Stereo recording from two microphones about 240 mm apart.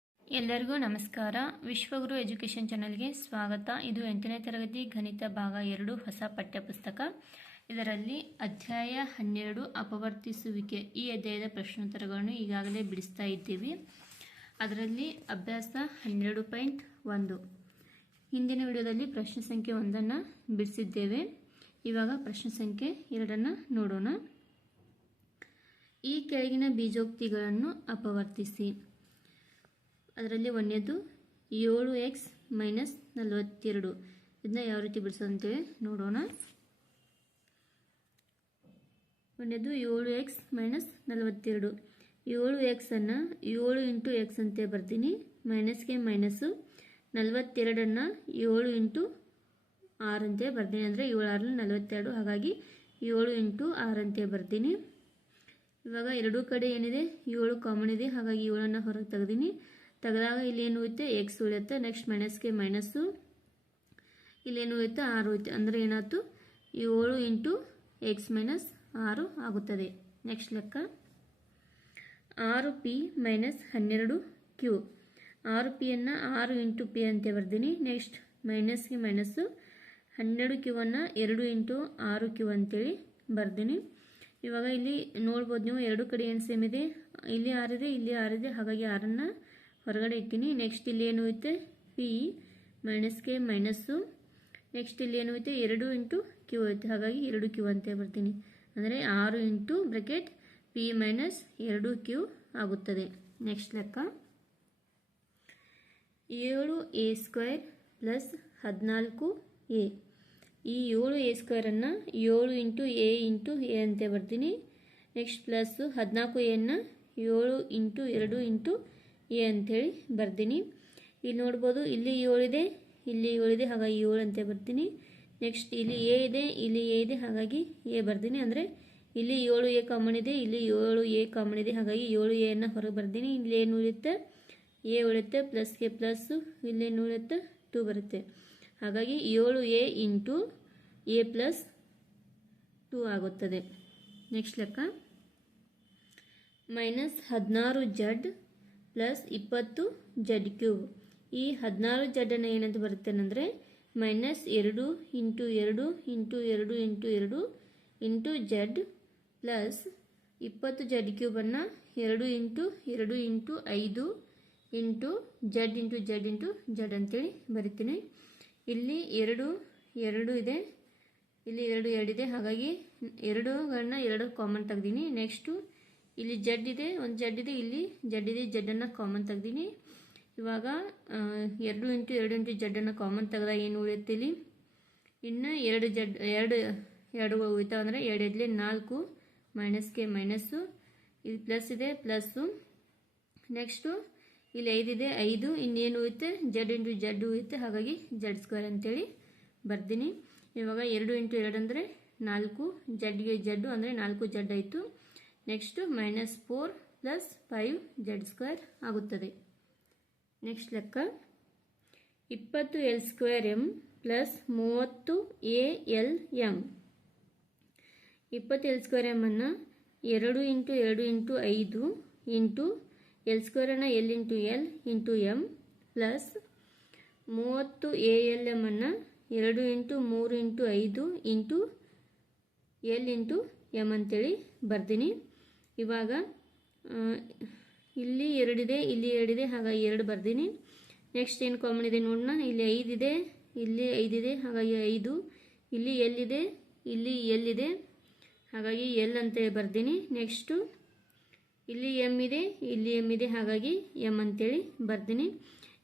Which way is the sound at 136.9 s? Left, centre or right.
Centre.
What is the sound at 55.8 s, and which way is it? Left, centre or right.
A woman's voice, centre.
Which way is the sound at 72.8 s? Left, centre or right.
Centre.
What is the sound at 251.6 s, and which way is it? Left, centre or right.
Speech, centre.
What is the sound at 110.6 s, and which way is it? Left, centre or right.
A woman's voice, centre.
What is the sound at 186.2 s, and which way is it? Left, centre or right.
A woman's voice, centre.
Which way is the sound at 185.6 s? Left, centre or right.
Centre.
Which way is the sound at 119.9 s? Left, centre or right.
Centre.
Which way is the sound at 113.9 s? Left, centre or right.
Centre.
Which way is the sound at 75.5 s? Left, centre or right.
Centre.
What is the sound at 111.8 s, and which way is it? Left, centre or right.
A woman's voice, left.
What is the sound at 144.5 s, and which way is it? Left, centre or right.
A woman's voice, centre.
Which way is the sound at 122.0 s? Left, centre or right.
Left.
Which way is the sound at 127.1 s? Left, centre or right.
Centre.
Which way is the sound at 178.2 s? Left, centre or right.
Centre.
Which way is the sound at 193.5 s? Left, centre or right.
Centre.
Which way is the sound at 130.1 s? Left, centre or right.
Left.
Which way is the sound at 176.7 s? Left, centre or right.
Left.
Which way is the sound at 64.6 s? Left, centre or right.
Centre.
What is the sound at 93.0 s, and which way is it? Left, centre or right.
A woman's voice, centre.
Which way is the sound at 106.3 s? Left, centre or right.
Centre.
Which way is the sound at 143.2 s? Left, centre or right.
Centre.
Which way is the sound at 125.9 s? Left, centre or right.
Left.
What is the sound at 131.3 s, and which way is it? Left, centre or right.
A woman's voice, centre.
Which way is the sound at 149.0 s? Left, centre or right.
Centre.